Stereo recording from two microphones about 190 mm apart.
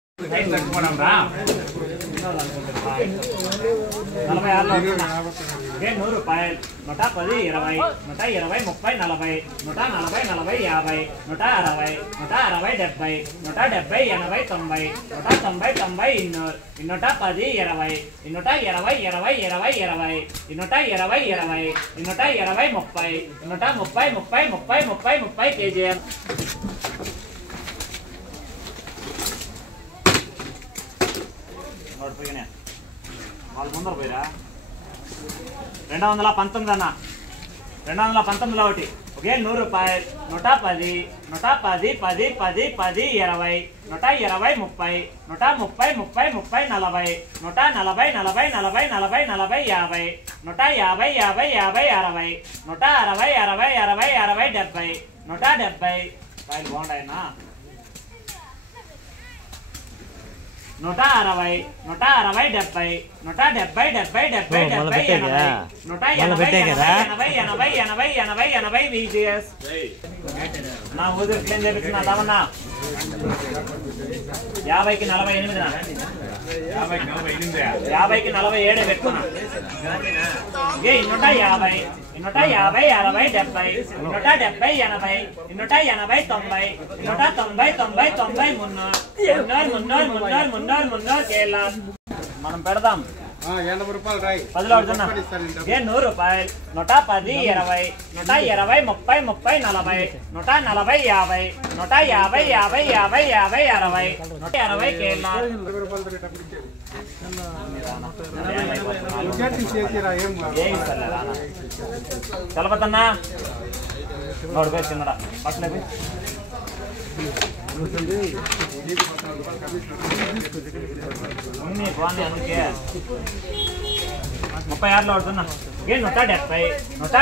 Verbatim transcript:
నలభై ఆరులో నూరు రూపాయలు నూట పది ఇరవై నూట ఇరవై ముప్పై నలభై నూట నలభై నలభై యాభై నూట అరవై నూట అరవై డెబ్బై నూట డెబ్బై ఎనభై తొంభై నూట తొంభై తొంభై ఇన్నూరు ఇన్నూట పది ఇరవై ఇన్నూట ఇరవై ఇరవై ఇరవై ఇరవై ఇన్నూట ఇరవై ఇరవై ఇన్నూట ఇరవై ముప్పై ఇన్నూట ముప్పై ముప్పై ముప్పై ముప్పై ముప్పై కేజీ వాళ్ళు ముందర పోయిరా రెండు వందల పంతొమ్మిది అన్న రెండు వందల పంతొమ్మిదిలో ఒకటి ఒకే నూరు రూపాయలు నూట పది నూట పది పది పది పది ఇరవై నూట ఇరవై ముప్పై నూట ముప్పై ముప్పై ముప్పై నలభై నూట నలభై నలభై నలభై నలభై నలభై యాభై నూట యాభై యాభై యాభై అరవై నూట అరవై అరవై అరవై అరవై డెబ్బై నూట డెబ్బై కాయలు బాగుంటాయన్నా నూట అరవై నూట అరవై డెబ్బై నూట డెబ్బై డెబ్బై డెబ్బై డెబ్బై ఎనభై నూట ఎనభై ఎనభై ఎనభై ఎనభై ఎనభై ఎనభై విజిఎస్ నా ఊరు క్లీన్ చేపించిన తమన్నా యాభైకి నలభై ఎనిమిది యాభైకి నలభై ఏడు పెట్టుకున్నా నూట యాభై నూట యాభై అరవై డెబ్బై నూట డెబ్బై ఎనభై నూట ఎనభై తొంభై నూట తొంభై తొంభై తొంభై మున్నూరు మున్నూరు మున్నూరు మున్నూరు మున్నూరు కేరళ మనం పెడదాం పదిలో నూరు రూపాయలు నూట పది ఇరవై నూట ఇరవై ముప్పై ముప్పై నలభై నూట నలభై యాభై నూట యాభై యాభై యాభై యాభై అరవై నూట అరవై కేరళ చలపతన్నా నోడిపోయి చిన్నడా పట్లేదు బాగుంది అందుకే ముప్పై ఆరులో పడుతున్నా నూట డెబ్బై నూట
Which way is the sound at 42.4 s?
15° right (ahead or behind).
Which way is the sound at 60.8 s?
15° right (ahead or behind).